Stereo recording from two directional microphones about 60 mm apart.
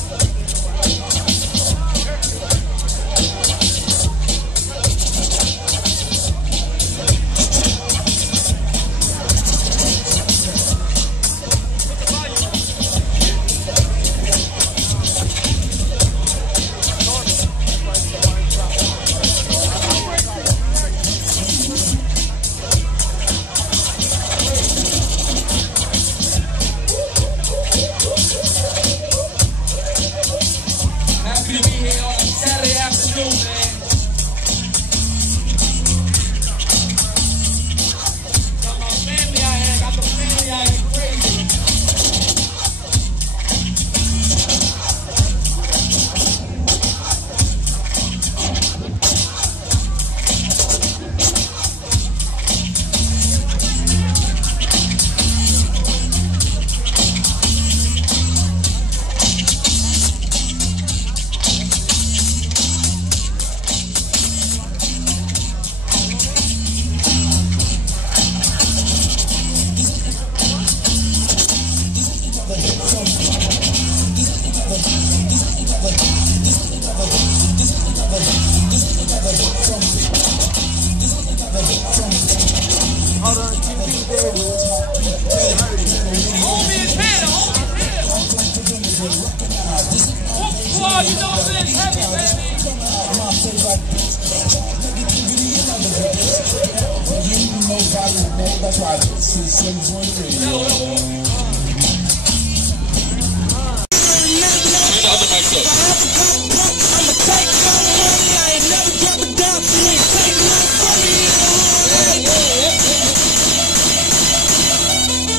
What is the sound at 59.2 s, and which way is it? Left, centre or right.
Music, centre.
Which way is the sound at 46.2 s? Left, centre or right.
Right.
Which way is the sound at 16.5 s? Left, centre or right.
Right.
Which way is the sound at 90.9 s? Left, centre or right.
Right.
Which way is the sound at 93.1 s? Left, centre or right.
Right.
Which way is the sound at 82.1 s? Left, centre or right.
Right.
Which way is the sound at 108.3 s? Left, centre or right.
Centre.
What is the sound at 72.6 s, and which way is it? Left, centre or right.
Music, right.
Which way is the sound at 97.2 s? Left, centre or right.
Right.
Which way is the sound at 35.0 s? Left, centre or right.
Right.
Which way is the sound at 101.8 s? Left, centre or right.
Right.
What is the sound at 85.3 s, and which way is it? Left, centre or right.
Music, right.